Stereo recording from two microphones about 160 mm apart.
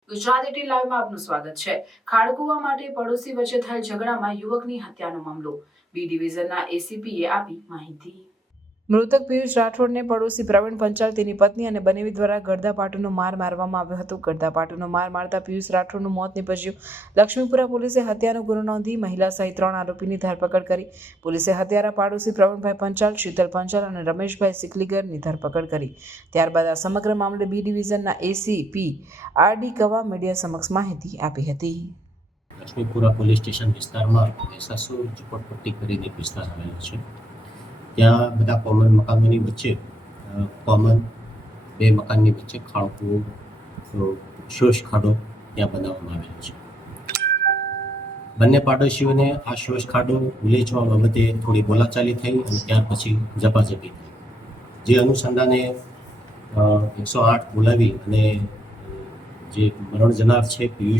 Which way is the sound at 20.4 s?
15° right (ahead or behind).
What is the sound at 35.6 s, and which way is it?
Speech, 5° left (ahead or behind).